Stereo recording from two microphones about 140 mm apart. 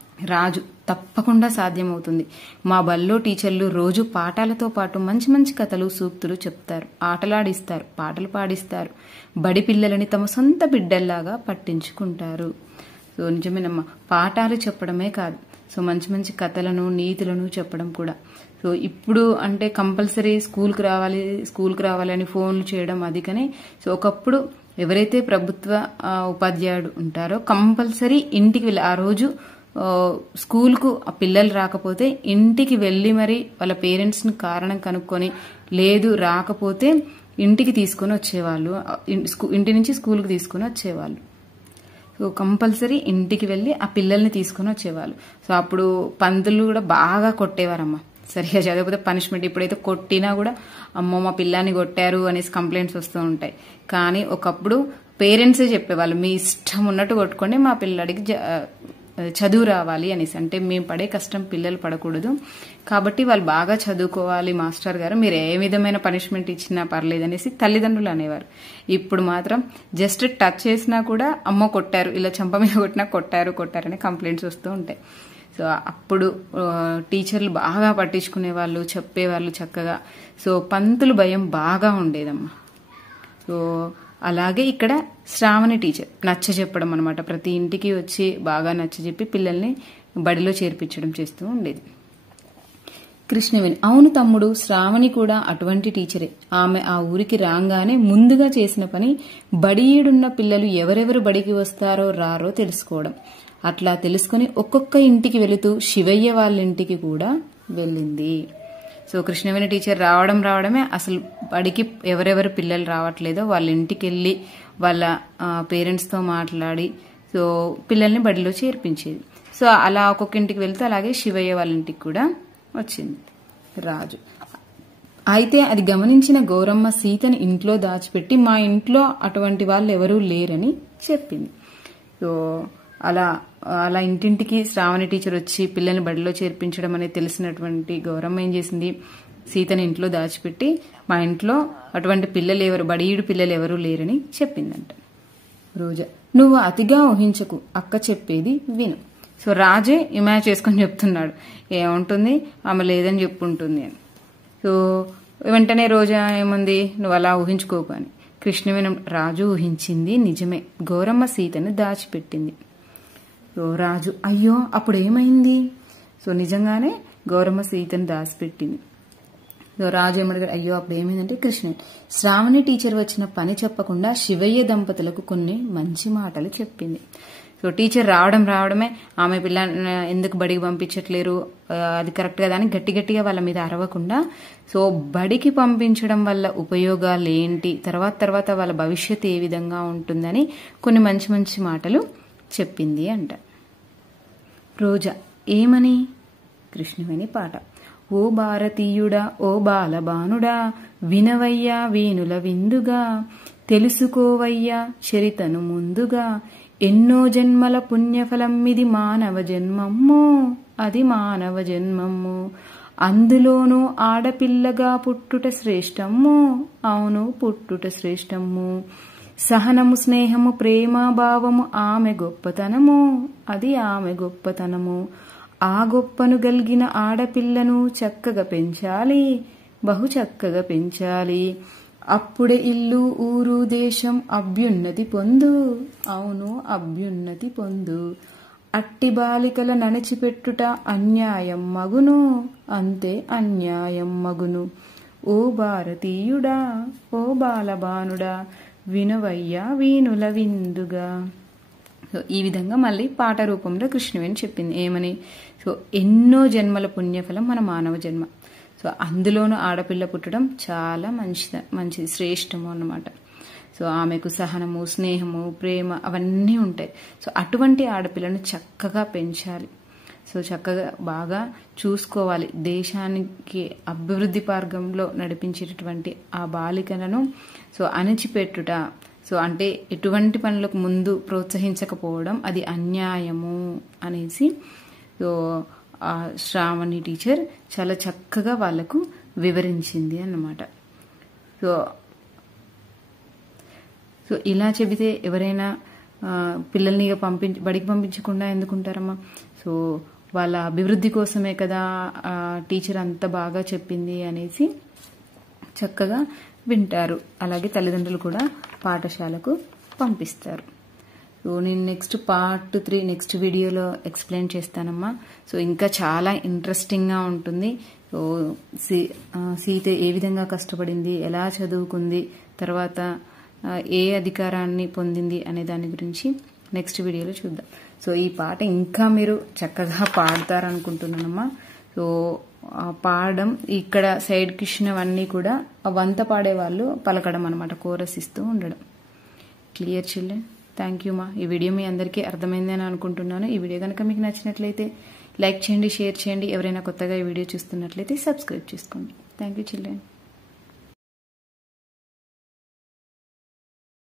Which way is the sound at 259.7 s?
5° right (ahead or behind).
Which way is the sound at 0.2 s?
5° right (ahead or behind).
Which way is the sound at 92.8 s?
20° right (ahead or behind).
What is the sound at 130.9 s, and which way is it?
A woman's voice, 15° right (ahead or behind).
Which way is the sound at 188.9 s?
5° right (ahead or behind).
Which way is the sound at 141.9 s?
5° right (ahead or behind).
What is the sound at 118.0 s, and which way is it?
Speech, centre (ahead or behind).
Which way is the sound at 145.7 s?
30° right (ahead or behind).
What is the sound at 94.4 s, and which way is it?
A woman's voice, 35° right (ahead or behind).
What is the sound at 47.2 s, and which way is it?
A woman's voice, 5° right (ahead or behind).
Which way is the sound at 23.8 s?
5° right (ahead or behind).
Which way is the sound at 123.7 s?
25° right (ahead or behind).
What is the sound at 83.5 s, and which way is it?
Speech, centre (ahead or behind).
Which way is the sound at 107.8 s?
25° right (ahead or behind).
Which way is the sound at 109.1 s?
Centre (ahead or behind).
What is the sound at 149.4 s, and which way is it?
Speech, 5° right (ahead or behind).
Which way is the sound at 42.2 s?
Centre (ahead or behind).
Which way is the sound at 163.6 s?
15° right (ahead or behind).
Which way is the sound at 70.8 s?
Centre (ahead or behind).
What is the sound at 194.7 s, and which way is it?
Speech, 10° right (ahead or behind).